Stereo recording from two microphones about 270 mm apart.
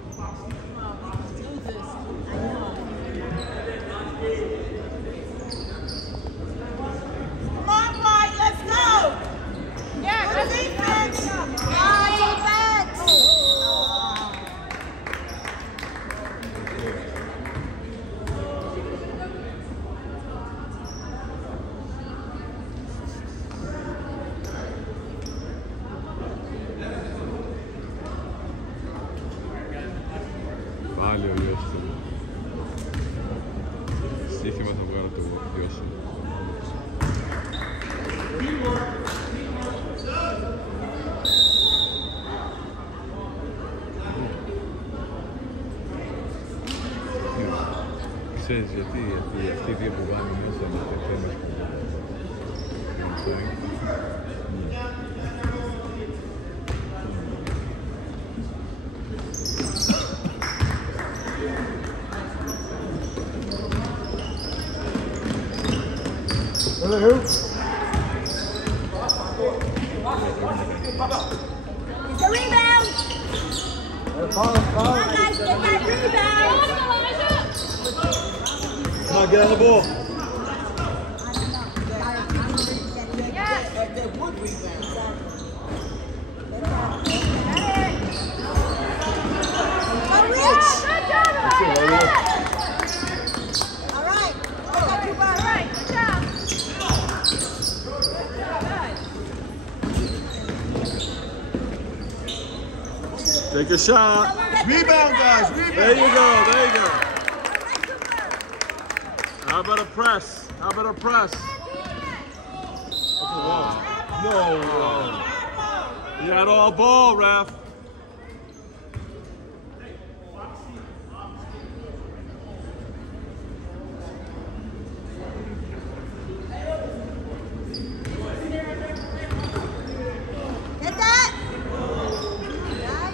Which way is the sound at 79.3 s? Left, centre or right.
Left.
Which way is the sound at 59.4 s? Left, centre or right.
Centre.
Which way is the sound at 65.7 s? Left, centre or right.
Centre.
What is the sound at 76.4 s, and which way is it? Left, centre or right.
Chatter, centre.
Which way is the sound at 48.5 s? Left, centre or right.
Left.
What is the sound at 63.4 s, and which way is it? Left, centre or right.
Basketball bounce, centre.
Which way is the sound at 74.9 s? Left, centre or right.
Right.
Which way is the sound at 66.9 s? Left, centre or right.
Centre.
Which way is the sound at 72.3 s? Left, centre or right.
Right.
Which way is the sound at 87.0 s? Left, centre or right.
Centre.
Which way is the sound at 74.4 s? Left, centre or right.
Centre.